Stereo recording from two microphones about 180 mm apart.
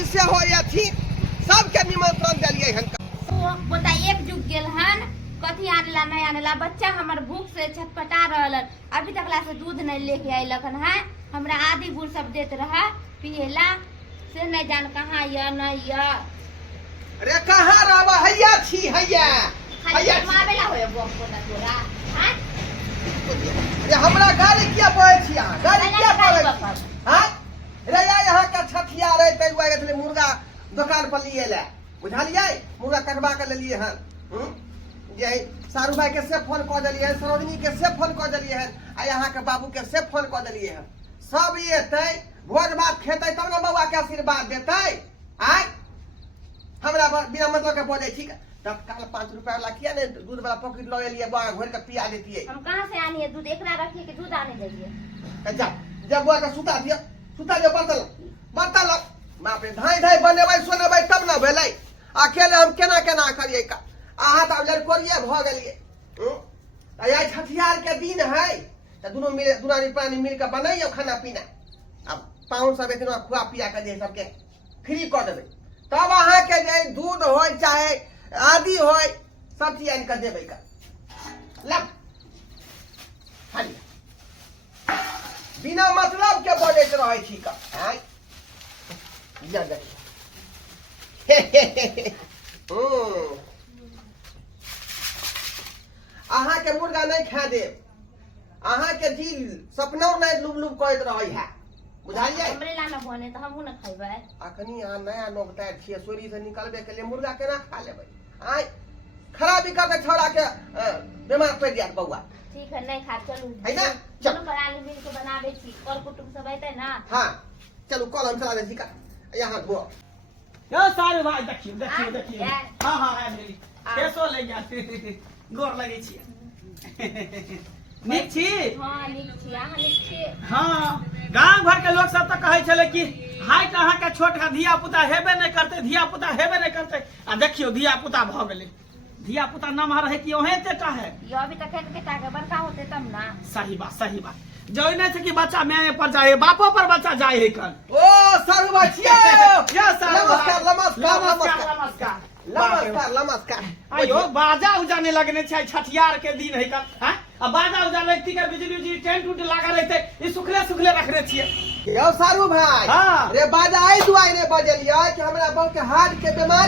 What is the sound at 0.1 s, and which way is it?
Speech, 10° right (ahead or behind).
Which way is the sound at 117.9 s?
20° right (ahead or behind).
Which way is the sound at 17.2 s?
65° right (ahead or behind).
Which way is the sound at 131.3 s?
5° right (ahead or behind).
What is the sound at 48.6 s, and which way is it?
A man's voice, 10° right (ahead or behind).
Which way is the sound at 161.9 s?
20° right (ahead or behind).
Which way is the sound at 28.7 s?
5° right (ahead or behind).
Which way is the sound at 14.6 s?
35° right (ahead or behind).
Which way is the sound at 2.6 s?
10° right (ahead or behind).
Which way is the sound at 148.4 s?
30° right (ahead or behind).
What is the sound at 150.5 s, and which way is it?
Speech, 20° right (ahead or behind).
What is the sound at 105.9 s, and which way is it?
A man's voice, 10° right (ahead or behind).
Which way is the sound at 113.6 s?
15° right (ahead or behind).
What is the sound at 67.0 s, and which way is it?
A man's voice, 15° right (ahead or behind).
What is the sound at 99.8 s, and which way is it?
A man's voice, 15° right (ahead or behind).